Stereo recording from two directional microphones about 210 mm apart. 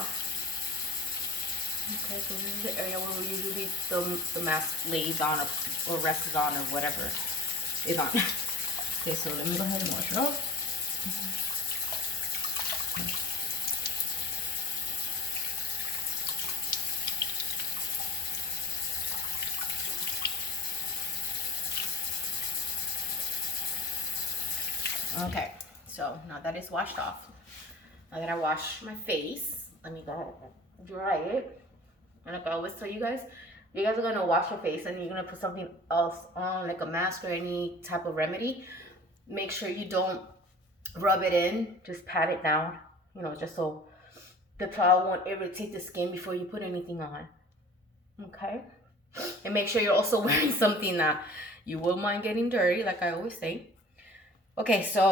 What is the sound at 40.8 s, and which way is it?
Speech, 10° right (ahead or behind).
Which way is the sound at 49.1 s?
10° right (ahead or behind).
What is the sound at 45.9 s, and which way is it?
Speech, 10° right (ahead or behind).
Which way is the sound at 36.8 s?
15° right (ahead or behind).